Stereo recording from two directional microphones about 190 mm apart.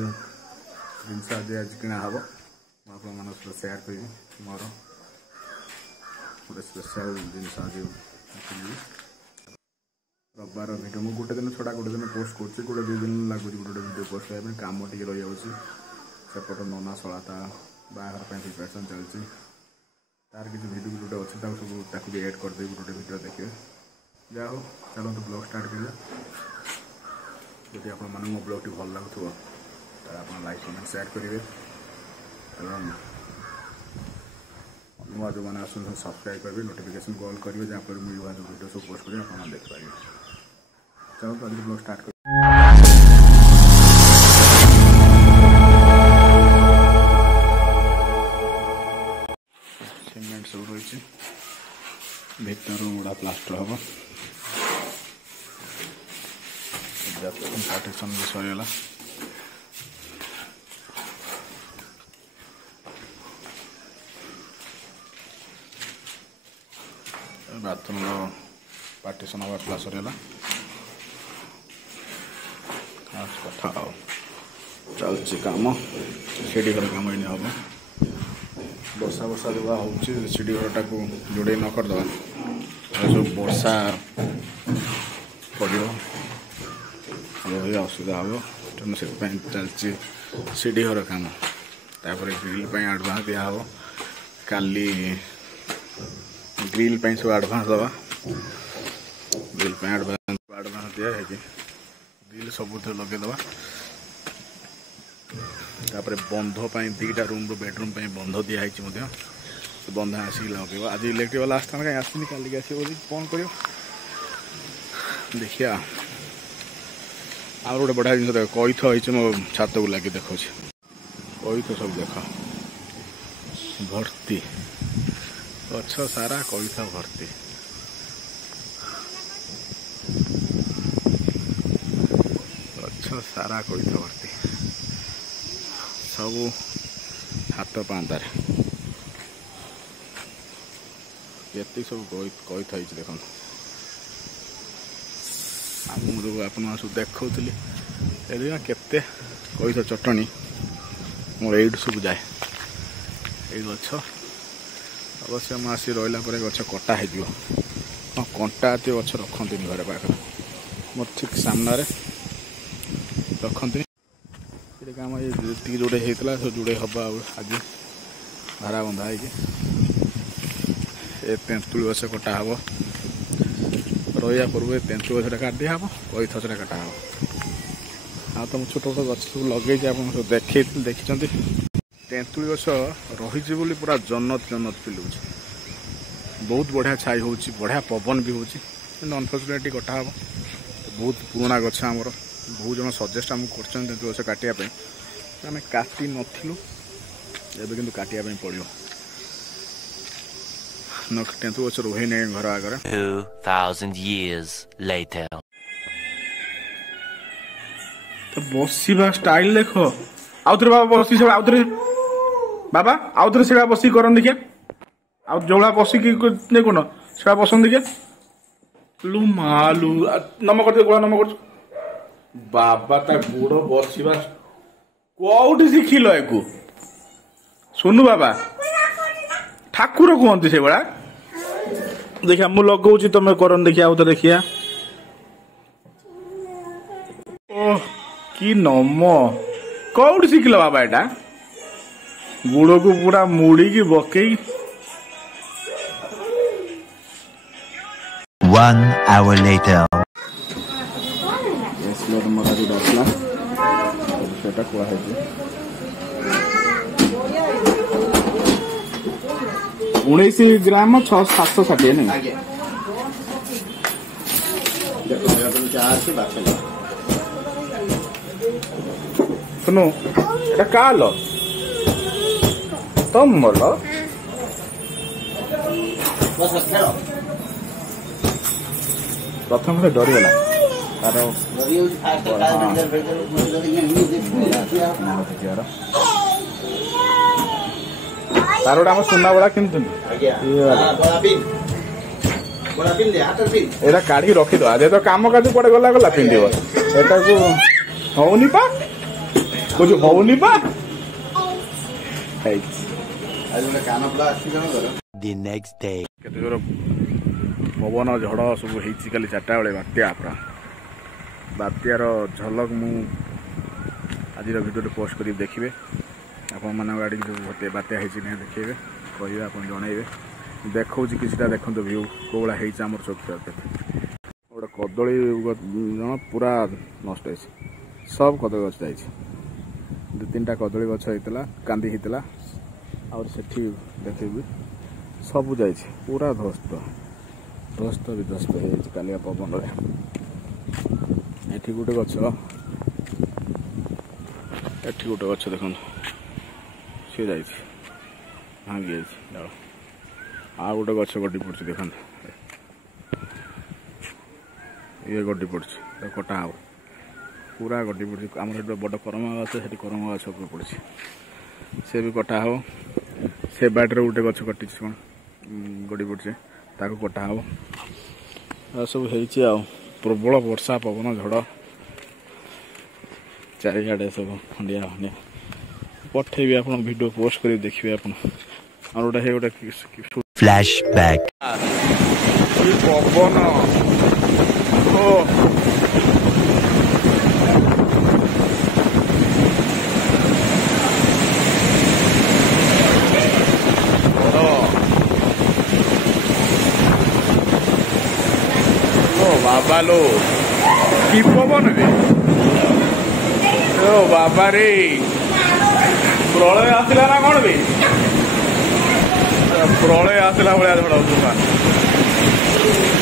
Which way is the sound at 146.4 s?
Centre (ahead or behind).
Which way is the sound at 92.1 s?
5° left (ahead or behind).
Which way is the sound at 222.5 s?
20° right (ahead or behind).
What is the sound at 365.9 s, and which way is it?
Speech, centre (ahead or behind).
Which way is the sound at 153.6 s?
Centre (ahead or behind).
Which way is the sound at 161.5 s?
Centre (ahead or behind).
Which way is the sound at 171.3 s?
Centre (ahead or behind).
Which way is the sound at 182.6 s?
15° right (ahead or behind).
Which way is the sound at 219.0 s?
15° left (ahead or behind).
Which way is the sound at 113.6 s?
15° right (ahead or behind).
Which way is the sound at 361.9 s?
Centre (ahead or behind).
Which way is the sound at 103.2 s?
15° right (ahead or behind).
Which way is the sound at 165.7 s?
Centre (ahead or behind).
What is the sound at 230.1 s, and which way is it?
A man's voice, 15° left (ahead or behind).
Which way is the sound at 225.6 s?
15° right (ahead or behind).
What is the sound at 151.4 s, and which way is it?
Speech, 10° left (ahead or behind).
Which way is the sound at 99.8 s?
Centre (ahead or behind).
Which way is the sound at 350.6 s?
20° left (ahead or behind).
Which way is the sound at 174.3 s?
10° right (ahead or behind).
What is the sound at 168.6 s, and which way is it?
Speech, 15° left (ahead or behind).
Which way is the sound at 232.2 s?
25° left (ahead or behind).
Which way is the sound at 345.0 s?
15° right (ahead or behind).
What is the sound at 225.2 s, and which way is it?
A man's voice, 30° right (ahead or behind).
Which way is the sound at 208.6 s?
10° left (ahead or behind).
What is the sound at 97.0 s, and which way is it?
Speech, 10° left (ahead or behind).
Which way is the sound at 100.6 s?
15° right (ahead or behind).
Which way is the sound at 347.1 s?
10° left (ahead or behind).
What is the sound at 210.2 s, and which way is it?
A man's voice, 15° left (ahead or behind).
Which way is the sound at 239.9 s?
5° left (ahead or behind).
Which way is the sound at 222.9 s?
35° right (ahead or behind).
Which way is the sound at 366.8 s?
15° left (ahead or behind).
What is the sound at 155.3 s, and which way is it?
Speech, 10° right (ahead or behind).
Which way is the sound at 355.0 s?
5° left (ahead or behind).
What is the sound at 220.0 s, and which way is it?
A man's voice, 10° right (ahead or behind).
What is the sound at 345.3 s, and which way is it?
Speech, centre (ahead or behind).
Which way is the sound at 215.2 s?
20° left (ahead or behind).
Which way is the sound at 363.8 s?
Centre (ahead or behind).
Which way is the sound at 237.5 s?
Centre (ahead or behind).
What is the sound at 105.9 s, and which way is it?
Speech, centre (ahead or behind).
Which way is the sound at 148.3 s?
Centre (ahead or behind).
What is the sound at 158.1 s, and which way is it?
Speech, centre (ahead or behind).